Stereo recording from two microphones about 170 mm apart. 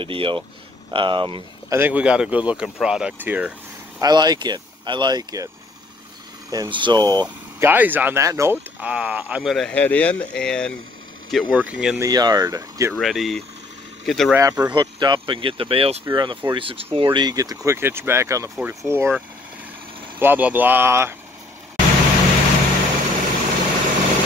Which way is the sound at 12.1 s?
25° right (ahead or behind).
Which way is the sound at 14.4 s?
20° right (ahead or behind).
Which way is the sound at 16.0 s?
20° right (ahead or behind).